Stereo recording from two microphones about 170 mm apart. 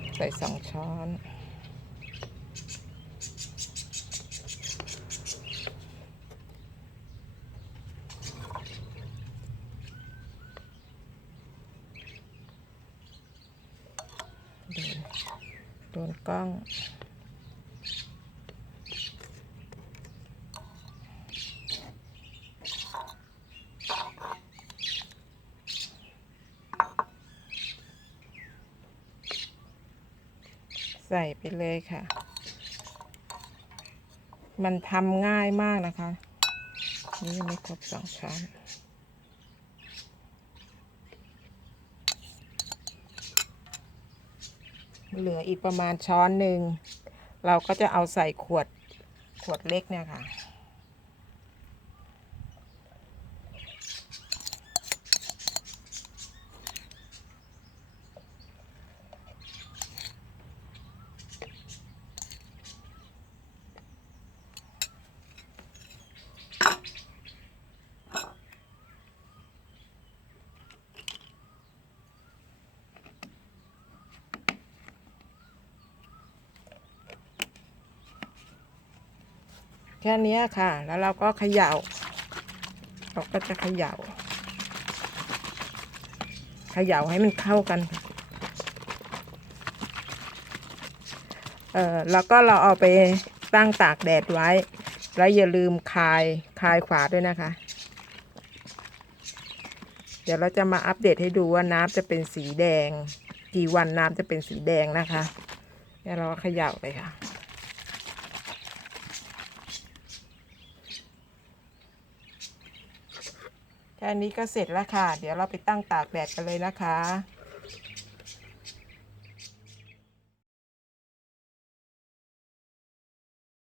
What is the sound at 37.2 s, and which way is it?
Speech, centre (ahead or behind).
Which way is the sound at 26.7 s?
Centre (ahead or behind).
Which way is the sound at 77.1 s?
Centre (ahead or behind).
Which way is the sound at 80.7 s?
Centre (ahead or behind).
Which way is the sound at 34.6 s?
10° right (ahead or behind).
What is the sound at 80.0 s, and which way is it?
Speech, 25° left (ahead or behind).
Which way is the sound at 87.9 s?
Centre (ahead or behind).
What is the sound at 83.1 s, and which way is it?
Speech, 5° right (ahead or behind).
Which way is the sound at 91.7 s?
15° right (ahead or behind).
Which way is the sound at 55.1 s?
25° left (ahead or behind).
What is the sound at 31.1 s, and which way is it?
Speech, centre (ahead or behind).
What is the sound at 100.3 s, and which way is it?
Speech, 15° left (ahead or behind).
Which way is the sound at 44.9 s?
55° left (ahead or behind).